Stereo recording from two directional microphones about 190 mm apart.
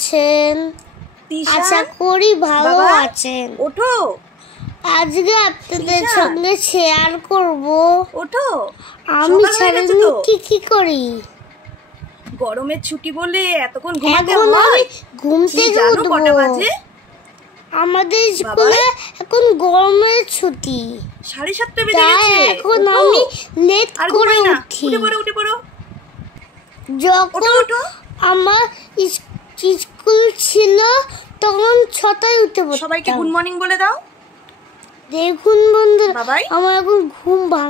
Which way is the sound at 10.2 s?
30° left (ahead or behind).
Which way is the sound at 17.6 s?
35° left (ahead or behind).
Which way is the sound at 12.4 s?
10° right (ahead or behind).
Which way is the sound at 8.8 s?
25° left (ahead or behind).